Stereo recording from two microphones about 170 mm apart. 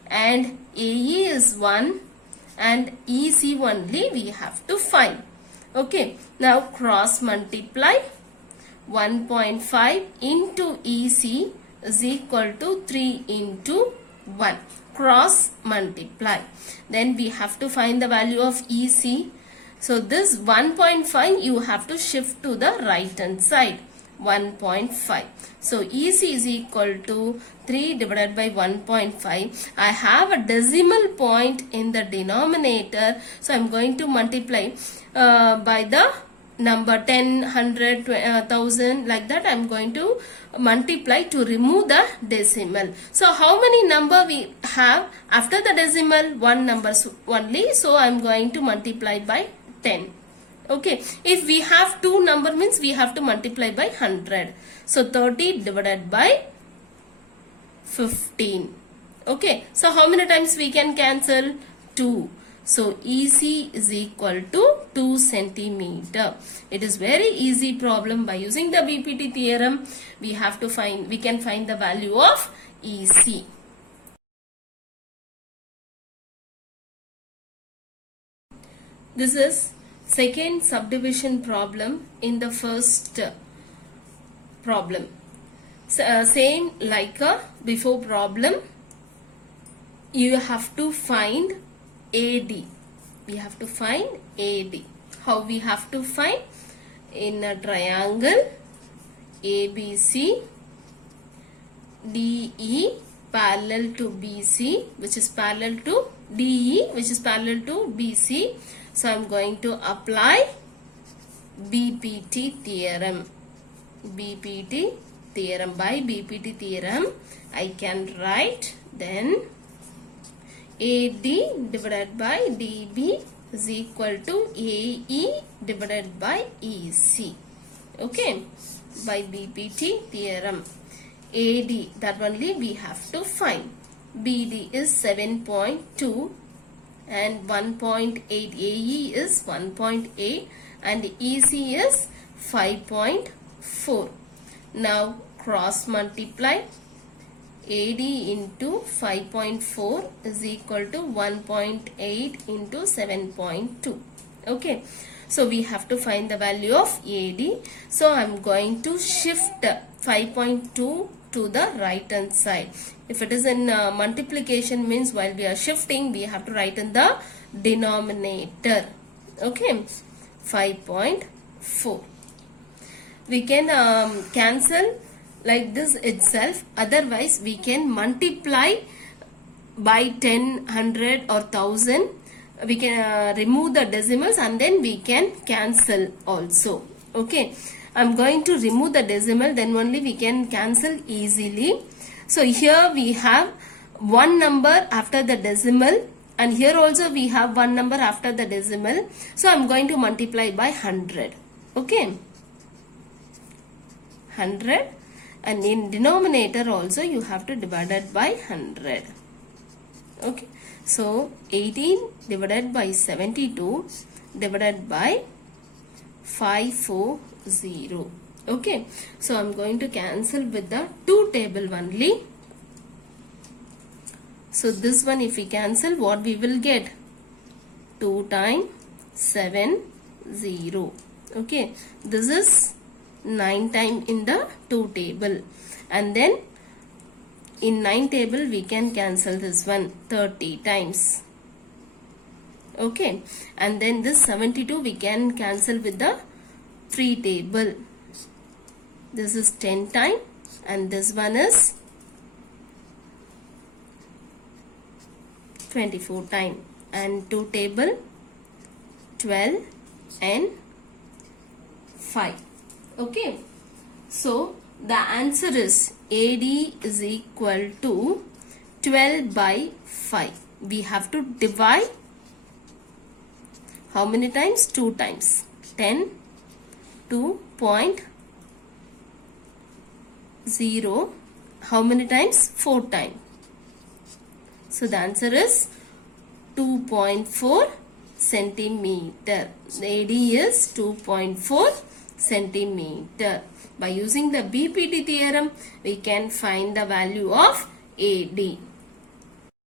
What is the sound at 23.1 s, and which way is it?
A woman's voice, 90° left.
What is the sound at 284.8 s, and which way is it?
A woman's voice, 80° left.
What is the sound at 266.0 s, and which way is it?
A woman's voice, 75° left (ahead or behind).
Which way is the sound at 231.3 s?
90° left.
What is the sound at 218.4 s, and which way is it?
A woman's voice, 70° left (ahead or behind).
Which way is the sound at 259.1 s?
75° left (ahead or behind).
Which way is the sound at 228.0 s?
90° left.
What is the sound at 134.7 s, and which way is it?
A woman's voice, 80° left.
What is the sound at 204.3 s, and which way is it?
A woman's voice, 65° left (ahead or behind).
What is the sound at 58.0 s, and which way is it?
A woman's voice, 90° left.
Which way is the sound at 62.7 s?
90° left.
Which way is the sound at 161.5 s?
70° left (ahead or behind).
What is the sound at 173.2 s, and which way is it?
A woman's voice, 75° left (ahead or behind).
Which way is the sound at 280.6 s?
75° left (ahead or behind).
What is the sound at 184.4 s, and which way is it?
A woman's voice, 70° left (ahead or behind).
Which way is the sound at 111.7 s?
80° left.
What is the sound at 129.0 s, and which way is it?
A woman's voice, 90° left.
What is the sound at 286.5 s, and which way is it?
A woman's voice, 75° left (ahead or behind).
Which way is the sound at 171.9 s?
85° left.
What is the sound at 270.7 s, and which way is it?
A woman's voice, 80° left.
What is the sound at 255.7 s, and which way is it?
A woman's voice, 75° left (ahead or behind).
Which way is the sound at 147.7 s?
75° left (ahead or behind).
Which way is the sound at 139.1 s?
80° left.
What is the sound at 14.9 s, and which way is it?
A woman's voice, 90° left.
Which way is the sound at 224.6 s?
80° left.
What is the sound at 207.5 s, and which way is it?
A woman's voice, 70° left (ahead or behind).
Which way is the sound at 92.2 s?
85° left.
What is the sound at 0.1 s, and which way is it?
A woman's voice, 90° left.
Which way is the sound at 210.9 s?
65° left (ahead or behind).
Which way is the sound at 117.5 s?
90° left.